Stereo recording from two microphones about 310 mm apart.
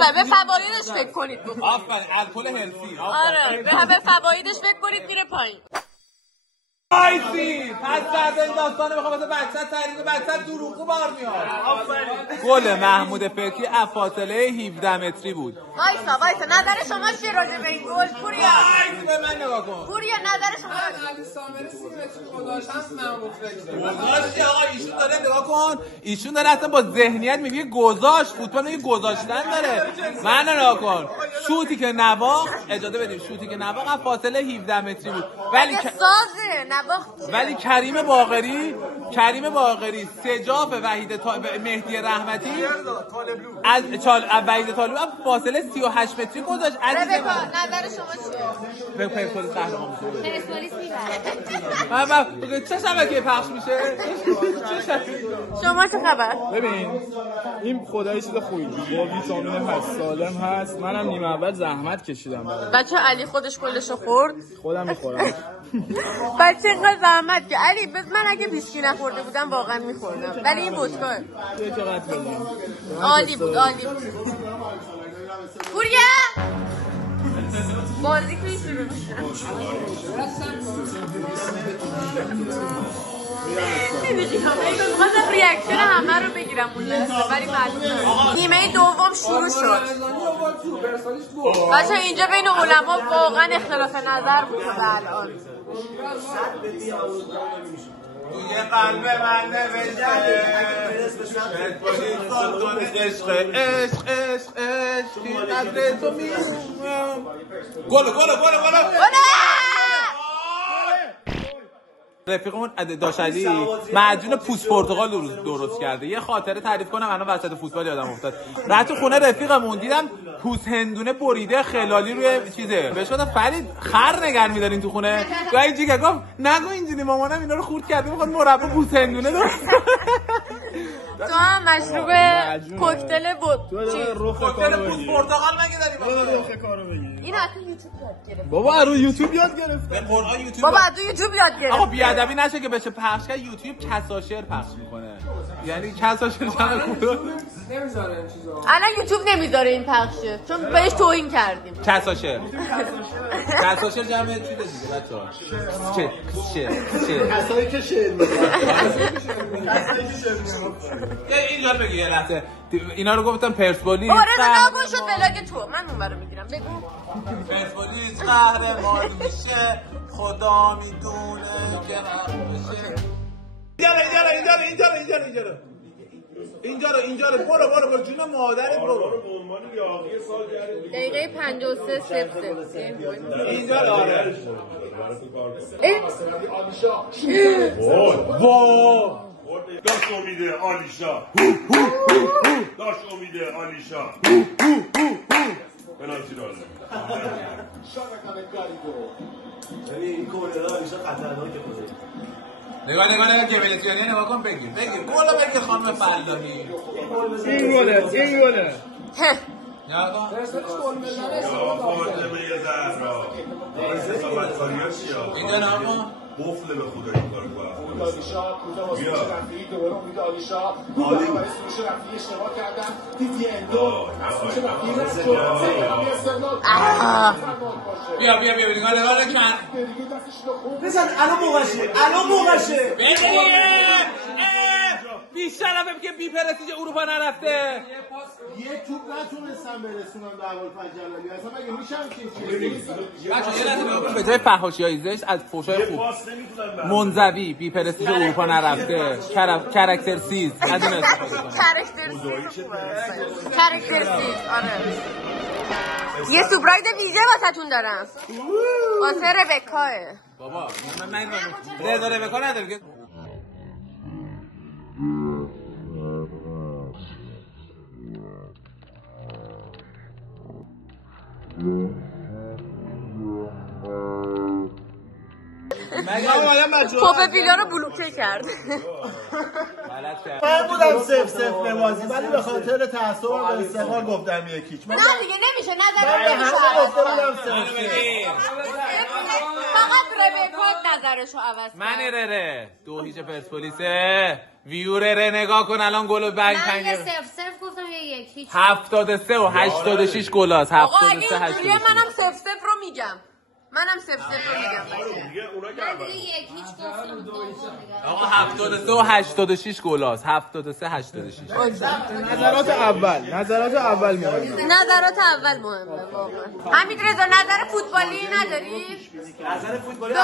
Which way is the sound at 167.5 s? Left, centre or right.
Centre.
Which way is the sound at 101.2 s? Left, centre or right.
Centre.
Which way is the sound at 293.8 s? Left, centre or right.
Centre.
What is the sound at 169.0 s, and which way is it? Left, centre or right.
Speech, centre.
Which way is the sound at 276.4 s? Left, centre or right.
Left.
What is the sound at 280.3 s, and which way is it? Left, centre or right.
A man's voice, centre.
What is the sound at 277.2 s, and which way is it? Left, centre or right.
A woman's voice, centre.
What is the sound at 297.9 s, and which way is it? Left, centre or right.
A woman's voice, centre.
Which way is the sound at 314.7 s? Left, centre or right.
Centre.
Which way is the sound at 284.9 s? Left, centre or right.
Centre.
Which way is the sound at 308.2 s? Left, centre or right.
Centre.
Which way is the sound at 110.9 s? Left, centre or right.
Centre.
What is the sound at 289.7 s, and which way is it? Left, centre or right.
A woman's voice, centre.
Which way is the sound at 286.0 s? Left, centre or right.
Centre.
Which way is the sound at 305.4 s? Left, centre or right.
Centre.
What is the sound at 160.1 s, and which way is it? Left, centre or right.
Speech, centre.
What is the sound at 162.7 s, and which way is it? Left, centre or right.
A man's voice, centre.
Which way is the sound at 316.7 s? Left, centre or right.
Centre.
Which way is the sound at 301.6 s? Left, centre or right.
Centre.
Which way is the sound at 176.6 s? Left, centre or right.
Left.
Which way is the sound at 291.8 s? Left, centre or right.
Centre.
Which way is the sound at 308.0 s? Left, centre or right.
Right.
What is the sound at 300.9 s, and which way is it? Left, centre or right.
Speech, centre.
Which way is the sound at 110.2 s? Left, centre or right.
Centre.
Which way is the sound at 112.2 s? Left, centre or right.
Centre.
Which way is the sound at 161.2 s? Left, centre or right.
Centre.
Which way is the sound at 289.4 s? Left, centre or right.
Centre.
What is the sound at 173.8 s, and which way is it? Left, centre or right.
A man's voice, left.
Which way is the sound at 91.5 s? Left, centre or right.
Centre.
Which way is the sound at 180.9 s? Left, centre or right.
Centre.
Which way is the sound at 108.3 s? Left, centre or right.
Centre.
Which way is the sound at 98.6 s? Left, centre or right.
Centre.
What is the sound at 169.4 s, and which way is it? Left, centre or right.
Speech, centre.